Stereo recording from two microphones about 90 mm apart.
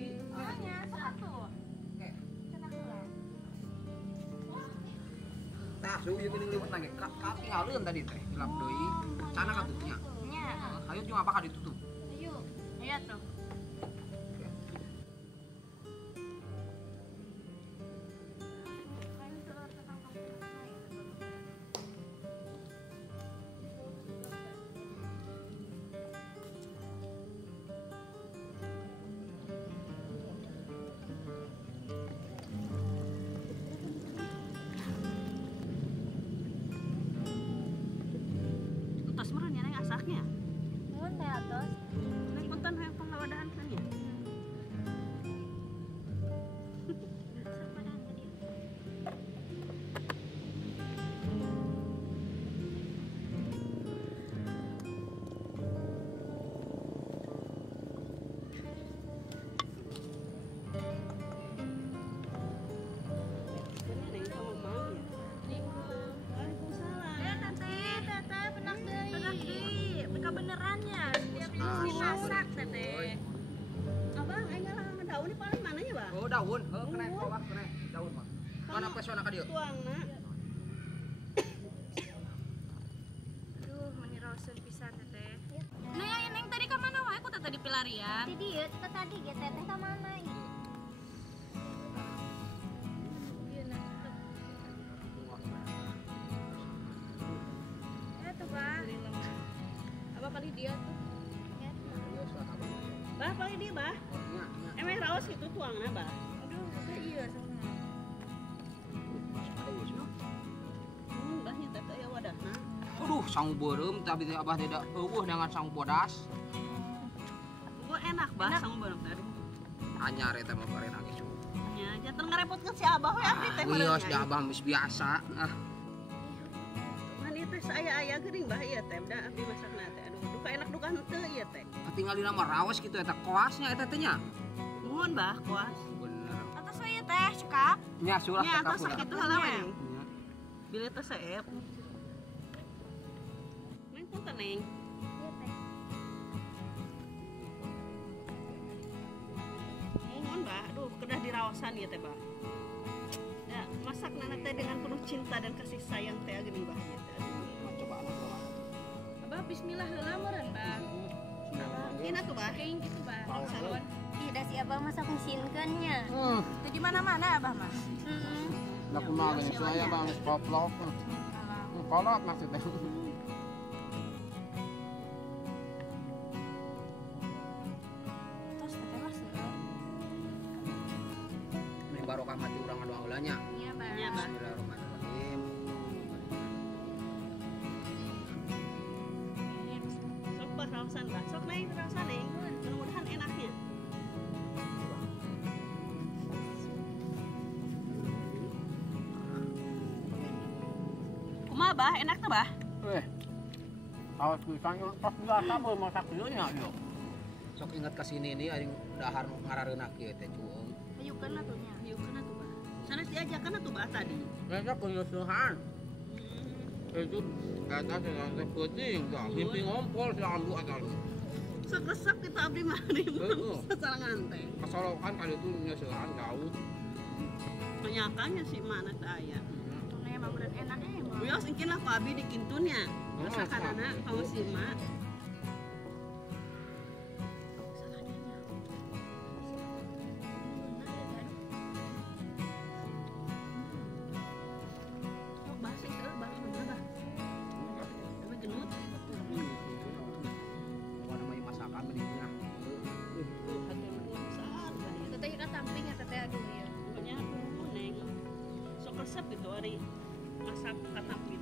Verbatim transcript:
Makanya satu. Oke. Kenakulan. Tah, suhu yang ini lewat lagi. Kaki halun tadi teh, hilap doi. Cana katutnya. Nya. Ayo cuma apa ditutup? Ayo. Ayo tuh. Asaknya, mun teh atos, nek punten hayang pangawadahan tanya. Sapadahan tadi. Benerannya setiap ini masak teteh. Abang aing ngalah daun ini paling mananya, Bang? Oh, daun. Heuh, kena bawah, kena daun mah. Kana pesona ka dieu? Tuangna. Aduh, meniraoseun pisan teteh. Neng, neng tadi ka mana wae? Ku tadi pelarian. Di dieu, tadi ge teteh ka mana ieu? Ieu nah. Ya tuh, Bang. Apa paling dia tuh? Ya. Bah, paling dia, Bah. Ya, ya. Emeh raos itu tuangna, Bah. Aduh, iya sama. Hmm, bahnya teh aya wadahna. Aduh, sangu beureum tapi teh Abah tidak eueuh dengan sangu bodas. Gua enak, Bah, sangu beureum tadi. Anyar eta mah bare nangis. Ya, jangan ngarepotkeun si Abah we abdi teh. Iya, si Abah geus biasa. Ah. Teh saya-aya geuning bah ieu teh da abdi masakna teh aduh duka enak duka henteu ieu teh katingalina mah raos kitu eta koasnya eta teh nya nuhun bah koas bener atos we ieu teh cekap nya surah cekap nya atos sakitu heula we nya bili teh saep neng punten neng ieu teh nuhun bah aduh kedah diraosan ieu teh bah ya masak nana teh dengan penuh cinta dan kasih sayang teh geuning bah ieu teh coba anak doa. Abah bismillah heula meureun, Bang. Kina tuh, Bah. Kayak gitu, Bang. Salon. Tidak si Abah masak mesinkeun nya. Heeh. Teu di mana-mana Abah mah. Heeh. Da kumaha geus saya Bang poplok. Heeh. Kolot maksudnya. Tos teh mah seueur. Meh barokah mati urang ngadoa heula nya. Iya, Bang. Iya, Bang. Bismillahirrahmanirrahim. Raosan bah, sok naik raosan neng, mudah-mudahan enaknya. Kumaha bah, enak tuh bah? Eh, awas pisan pas biasa mau masak ieu nya ieu. Sok inget ka sini nih, aing dahar ngarareuna kieu teh cueung. Hayukeun atuh nya, hayukeun atuh bah. Sanes diajakeun atuh bah tadi. Nya keunyeusuhan. Itu kata dengan penting, mimpi ngompol si ambu atal. Sok-sok kita abdi mah di sasarangan teh. Kasolokan kali itu nyeusehan jauh. Menyakannya si mana teh aya. Nya emang bener enak eh mah. Wios engkeun lah ku abdi di kintunnya. Masakanana kamu si mak. Resep itu hari masak katampil.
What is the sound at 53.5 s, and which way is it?
Music, centre (ahead or behind).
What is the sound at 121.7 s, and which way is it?
Speech, 10° right (ahead or behind).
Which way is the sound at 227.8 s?
5° right (ahead or behind).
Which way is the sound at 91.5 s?
10° left (ahead or behind).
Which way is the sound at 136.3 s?
Centre (ahead or behind).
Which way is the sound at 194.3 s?
25° left (ahead or behind).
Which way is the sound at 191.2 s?
10° left (ahead or behind).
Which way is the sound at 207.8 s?
5° left (ahead or behind).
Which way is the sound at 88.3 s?
5° right (ahead or behind).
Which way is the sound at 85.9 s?
5° left (ahead or behind).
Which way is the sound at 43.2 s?
10° left (ahead or behind).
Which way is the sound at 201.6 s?
10° left (ahead or behind).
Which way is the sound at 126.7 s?
15° left (ahead or behind).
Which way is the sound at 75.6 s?
5° left (ahead or behind).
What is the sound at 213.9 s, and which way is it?
Speech, centre (ahead or behind).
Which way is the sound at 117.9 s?
10° right (ahead or behind).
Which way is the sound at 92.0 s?
20° left (ahead or behind).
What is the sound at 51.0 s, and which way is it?
Music, centre (ahead or behind).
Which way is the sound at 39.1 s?
5° left (ahead or behind).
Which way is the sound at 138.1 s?
20° left (ahead or behind).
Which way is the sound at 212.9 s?
5° right (ahead or behind).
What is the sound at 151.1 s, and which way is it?
Speech, 5° left (ahead or behind).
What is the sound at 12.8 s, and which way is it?
Speech, 10° left (ahead or behind).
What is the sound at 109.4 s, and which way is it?
Music, 20° left (ahead or behind).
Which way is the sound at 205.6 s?
25° left (ahead or behind).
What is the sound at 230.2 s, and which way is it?
Speech, 10° right (ahead or behind).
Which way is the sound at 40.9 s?
10° right (ahead or behind).